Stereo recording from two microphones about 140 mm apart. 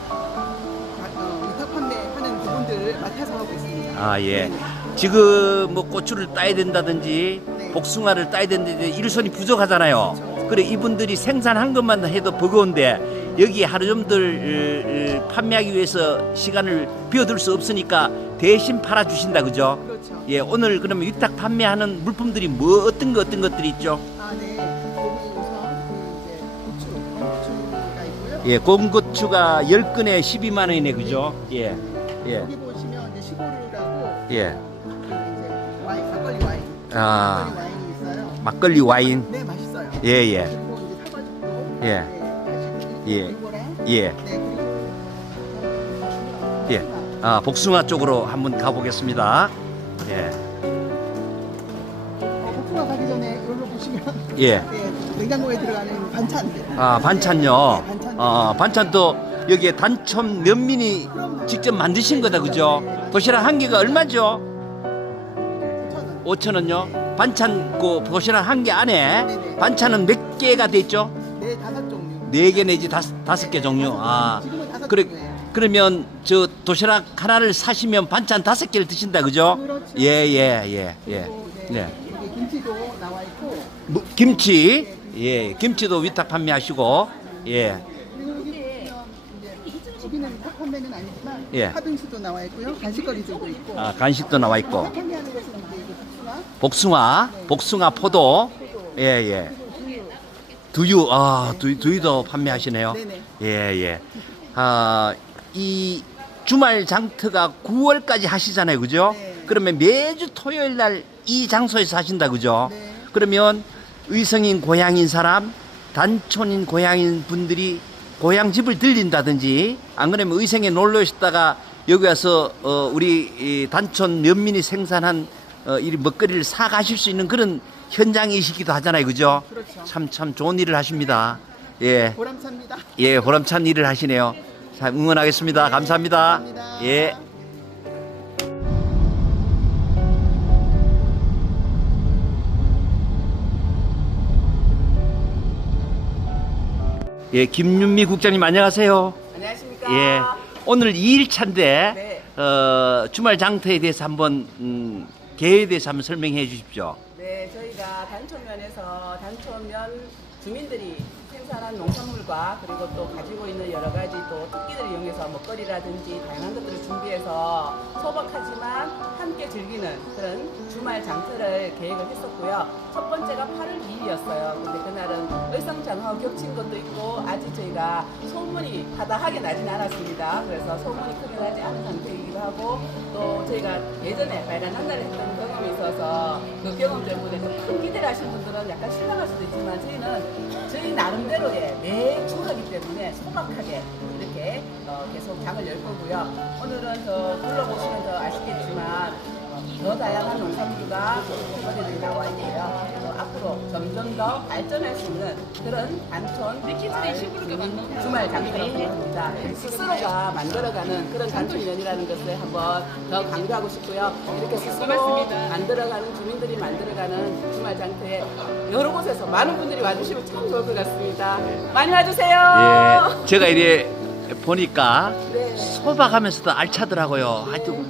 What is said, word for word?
어, 위탁 판매하는 부분들을 맡아서 하고 있습니다. 아 예. 네. 지금 뭐 고추를 따야 된다든지 네. 복숭아를 따야 된다든지 일손이 부족하잖아요. 그렇죠. 그래 이분들이 생산한 것만 해도 버거운데 네. 여기 하루 종일 판매하기 위해서 시간을 비워둘 수 없으니까 대신 팔아주신다 그죠? 그렇죠. 예, 오늘 그러면 위탁 판매하는 물품들이 뭐 어떤 거 어떤 것들이 있죠? 아 네. 여기 우선 그 이제 고추, 고추가 있고요. 예, 곰고추가 열 근에 십이만 원이네 그죠? 네. 예, 예. 여기 보시면 이제 시보르라고 예. 와인, 막걸리 와인. 아, 막걸리 와인이 있어요. 막걸리 와인. 네, 맛있어요. 예, 예. 그리고 이제 사과즙도. 예. 네, 예. 이거랑. 예. 네, 그리고 예. 아, 복숭아 쪽으로 한번 가보겠습니다. 예. 어, 복숭아 가기 전에 여기로 보시면. 예. 네, 냉장고에 들어가는 반찬들. 아, 반찬요. 네, 반찬. 아, 반찬도 여기에 단촌 면민이 직접 만드신 거다, 그죠? 네, 네, 도시락 한 개가 얼마죠? 오천 원요? 네. 반찬 그 도시락 한 개 안에 네, 네. 반찬은 몇 개가 돼 있죠? 네, 다섯 종류. 네 개 내지 다섯 다섯 개 종류. 아, 지금은 다섯 그래 종류예요. 그러면 저 도시락 하나를 사시면 반찬 다섯 개를 드신다, 그죠? 그렇죠. 예, 예, 예, 예. 네. 네. 여기 김치도 나와 있고. 뭐, 김치, 네, 예, 김치도 위탁 판매하시고, 예. 그리고 여기 보면 이제 여기는 위탁 판매는 아니지만 예. 팥빙수도 나와 있고요, 간식거리들도 있고. 아, 간식도 나와 있고. 판매하는 것은 이제 복숭아, 네. 복숭아 포도, 포도. 예, 예. 두유, 아, 두유, 두유도 판매하시네요. 네네. 예, 예. 아, 이 주말 장터가 구월까지 하시잖아요, 그죠? 네. 그러면 매주 토요일 날 이 장소에서 하신다, 그죠? 네. 그러면 의성인 고향인 사람, 단촌인 고향인 분들이 고향 집을 들린다든지, 안 그러면 의성에 놀러 오셨다가 여기 와서 어, 우리 이 단촌 면민이 생산한 어, 이 먹거리를 사 가실 수 있는 그런 현장이시기도 하잖아요, 그죠? 그렇죠. 참, 참 좋은 일을 하십니다. 예. 보람찹니다. 예, 보람찬 일을 하시네요. 자, 응원하겠습니다. 네, 감사합니다. 감사합니다. 예. 예, 김윤미 국장님 안녕하세요. 안녕하십니까. 예. 오늘 이 일차인데 네. 어, 주말 장터에 대해서 한번 음, 개에 대해서 한번 설명해 주십시오. 네, 저희가 단촌면에서 단촌면 주민들이 생산한 농산물과 그리고 또 가지고 있는 여러 가지 또 특기들을 이용해서 먹거리라든지 다양한 것들을 준비해서 소박하지만 함께 즐기는 그런 주말 장터를 계획을 했었고요. 첫 번째가 팔월 이일이었어요. 근데 그날은 의성장하고 겹친 것도 있고 아직 저희가 소문이 하다하게 나진 않았습니다. 그래서 소문이 크게 나지 않은 상태이기도 하고 또 저희가 예전에 빨간 한달을 했던 경험이 있어서 그 경험 때문에 큰 기대를 하신 분들은 약간 실망할 수도 있지만 저희는 저희 나름대로의 매주 하기 때문에 소박하게 이렇게 어 계속 장을 열 거고요. 오늘은 더 둘러보시면 더 아시겠지만 더 다양한 농산물과 소비들이 나와 있고요. 그래서 앞으로 점점 더 발전할 수 있는 그런 단촌 주말 장터라고 합니다. 스스로가 만들어가는 그런 단촌면이라는 것을 한번 더 강조하고 싶고요. 이렇게 스스로 만들어가는 주민들이 만들어가는 주말 장터에 여러 곳에서 많은 분들이 와주시면 참 좋을 것 같습니다. 많이 와주세요. 예, 제가 이래 보니까 네. 소박하면서도 알차더라고요. 하여튼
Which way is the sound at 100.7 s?
35° left (ahead or behind).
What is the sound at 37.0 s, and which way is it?
Speech, 25° left (ahead or behind).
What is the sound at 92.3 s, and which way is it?
Speech, 15° right (ahead or behind).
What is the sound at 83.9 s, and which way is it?
Speech, 60° left (ahead or behind).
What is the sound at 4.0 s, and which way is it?
Speech, 15° left (ahead or behind).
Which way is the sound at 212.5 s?
15° left (ahead or behind).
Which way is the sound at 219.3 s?
20° left (ahead or behind).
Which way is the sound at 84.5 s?
30° left (ahead or behind).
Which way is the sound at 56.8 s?
30° left (ahead or behind).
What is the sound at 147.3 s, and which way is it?
A man's voice, 10° left (ahead or behind).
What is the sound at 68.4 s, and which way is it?
A man's voice, 35° left (ahead or behind).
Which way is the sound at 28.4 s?
35° left (ahead or behind).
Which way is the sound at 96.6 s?
40° left (ahead or behind).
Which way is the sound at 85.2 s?
45° left (ahead or behind).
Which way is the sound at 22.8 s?
15° left (ahead or behind).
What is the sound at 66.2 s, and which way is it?
Speech, 45° left (ahead or behind).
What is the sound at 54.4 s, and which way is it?
Speech, 35° left (ahead or behind).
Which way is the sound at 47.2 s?
25° left (ahead or behind).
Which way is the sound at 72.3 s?
40° left (ahead or behind).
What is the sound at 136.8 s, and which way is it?
Speech, 15° left (ahead or behind).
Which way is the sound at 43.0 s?
25° left (ahead or behind).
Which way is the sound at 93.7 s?
35° left (ahead or behind).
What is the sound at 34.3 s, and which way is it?
Speech, 25° left (ahead or behind).